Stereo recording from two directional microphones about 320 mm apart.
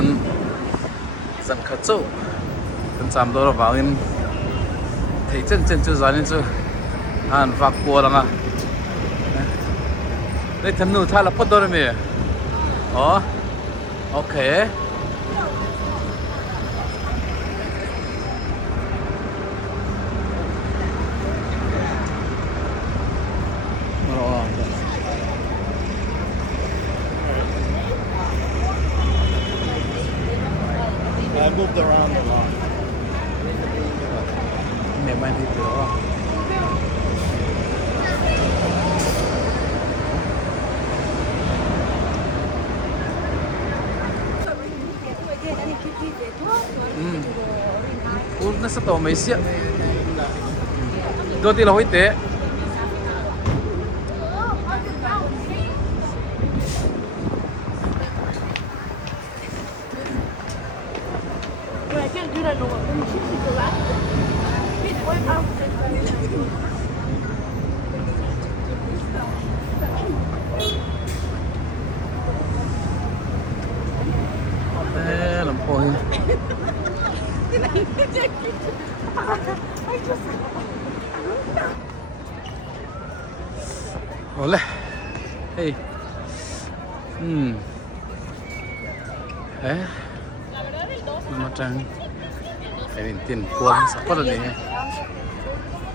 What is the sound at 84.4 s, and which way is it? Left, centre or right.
Speech, centre.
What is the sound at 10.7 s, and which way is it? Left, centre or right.
Speech, centre.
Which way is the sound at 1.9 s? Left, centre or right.
Centre.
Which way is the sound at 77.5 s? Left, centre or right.
Right.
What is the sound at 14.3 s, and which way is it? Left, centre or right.
Speech, centre.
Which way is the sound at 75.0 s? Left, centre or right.
Centre.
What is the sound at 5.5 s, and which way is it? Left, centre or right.
Speech, centre.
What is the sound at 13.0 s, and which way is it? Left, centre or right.
Speech, centre.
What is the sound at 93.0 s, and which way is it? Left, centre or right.
Speech, centre.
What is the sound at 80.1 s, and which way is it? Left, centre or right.
Speech, left.